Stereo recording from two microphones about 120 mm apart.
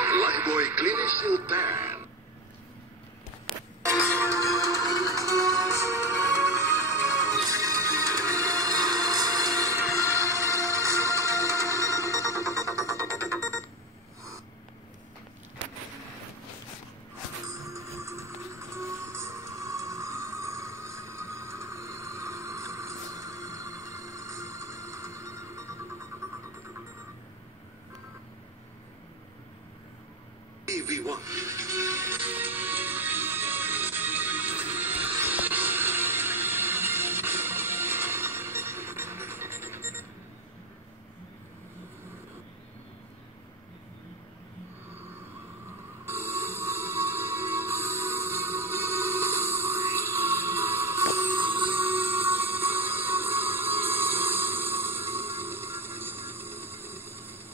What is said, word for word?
Lifebuoy Clean-Seal ten. V one.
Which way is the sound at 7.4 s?
25° right (ahead or behind).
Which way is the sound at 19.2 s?
25° right (ahead or behind).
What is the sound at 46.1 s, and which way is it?
Music, 20° right (ahead or behind).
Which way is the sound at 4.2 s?
25° right (ahead or behind).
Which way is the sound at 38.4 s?
20° right (ahead or behind).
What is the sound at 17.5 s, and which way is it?
Music, 25° right (ahead or behind).